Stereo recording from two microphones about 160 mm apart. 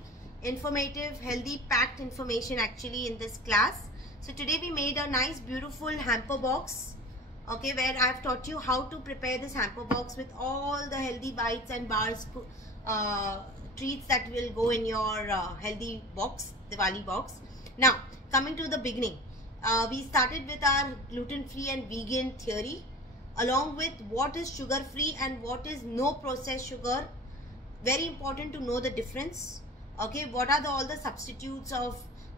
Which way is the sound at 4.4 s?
20° left (ahead or behind).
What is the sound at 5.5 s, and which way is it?
A woman's voice, 5° left (ahead or behind).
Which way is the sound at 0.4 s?
20° left (ahead or behind).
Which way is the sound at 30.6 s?
20° left (ahead or behind).